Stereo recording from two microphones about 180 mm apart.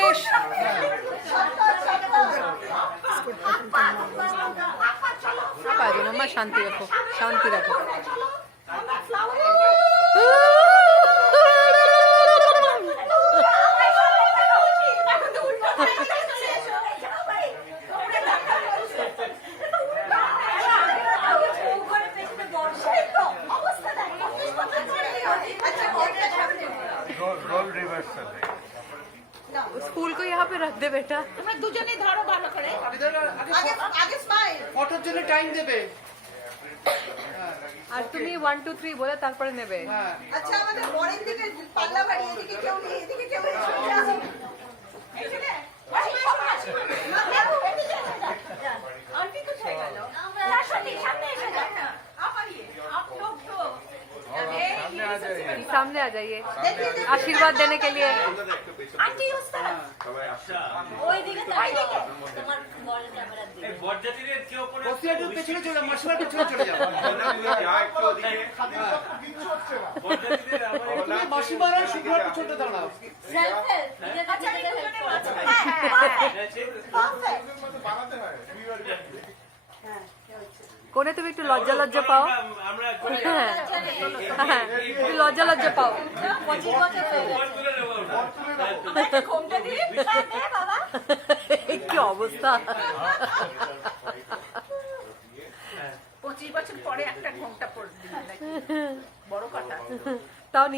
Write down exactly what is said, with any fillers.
মা শান্তি রাখো, শান্তি রাখো। स्कूल को यहाँ पे रख दे बेटा। मैं দুজনেই ধরো ভালো করে। আগে আগে স্মাইল। ফটোর জন্য টাইম দেবে। আর তুমি one two three বলে তারপরে নেবে। হ্যাঁ। আচ্ছা আমাদের বরের দিকে পাল্লা বাড়ি, এদিকে কেউ নেই, এদিকে কেউ নেই। এখানে আন্টি তো চলে গেল। আমরা সামনে সামনে এসে যাও না। आप आइए, आप लोग तो सामने आ जाइए आशीर्वाद देने के लिए। आंटी उस तरफ ওই দিকে তাই দিকে তোমার বল ক্যামেরা দিকে এই বরজাতির কে উপরে বসিয়াটা পেছনে চলে মশলা পেছনে চলে যাও একটু ওদিকে কিচ্ছু হচ্ছে না বরজাতির আমার তুমি মাসিমারা শুকনো পেছনে দাঁড়াও সেলফ হেল্প আচ্ছা দুজনে মাছ হ্যাঁ বানাতে হয় হ্যাঁ কোনে তুমি একটু লজ্জা লজ্জা পাও, একটু লজ্জা লজ্জা পাও। পঁচিশ বছর কি অবস্থা, পঁচিশ বছর পরে একটা ঘোমটা পড়বে বড় কথা তাও।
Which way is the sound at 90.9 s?
10° right (ahead or behind).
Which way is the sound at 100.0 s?
5° right (ahead or behind).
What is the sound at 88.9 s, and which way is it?
Speech, 10° right (ahead or behind).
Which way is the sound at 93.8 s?
10° right (ahead or behind).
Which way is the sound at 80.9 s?
10° right (ahead or behind).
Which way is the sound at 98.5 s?
5° right (ahead or behind).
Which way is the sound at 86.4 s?
25° left (ahead or behind).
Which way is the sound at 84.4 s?
10° right (ahead or behind).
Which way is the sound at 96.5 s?
10° left (ahead or behind).